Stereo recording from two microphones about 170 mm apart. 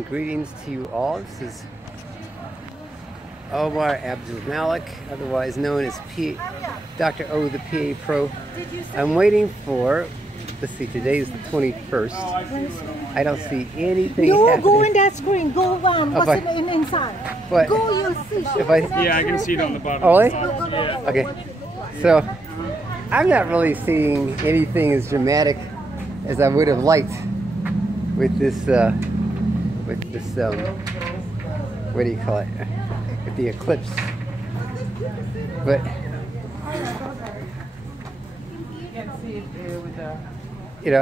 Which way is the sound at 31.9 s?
Centre (ahead or behind).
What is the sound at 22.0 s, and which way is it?
Speech, 5° right (ahead or behind).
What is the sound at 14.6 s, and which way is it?
Speech, 40° left (ahead or behind).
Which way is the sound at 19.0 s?
55° left (ahead or behind).